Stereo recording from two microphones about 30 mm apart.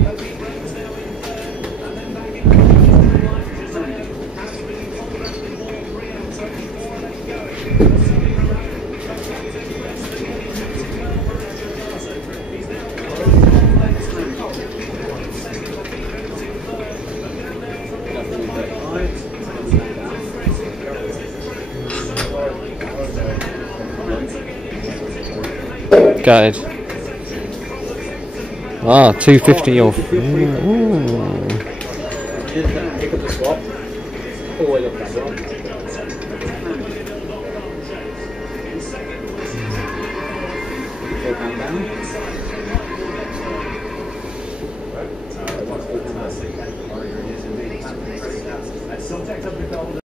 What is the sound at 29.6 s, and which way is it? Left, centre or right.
Speech, right.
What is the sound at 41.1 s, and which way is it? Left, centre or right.
Music, centre.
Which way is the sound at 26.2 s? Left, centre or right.
Right.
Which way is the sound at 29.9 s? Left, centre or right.
Centre.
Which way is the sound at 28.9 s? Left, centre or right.
Right.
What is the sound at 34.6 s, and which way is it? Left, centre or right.
Speech, right.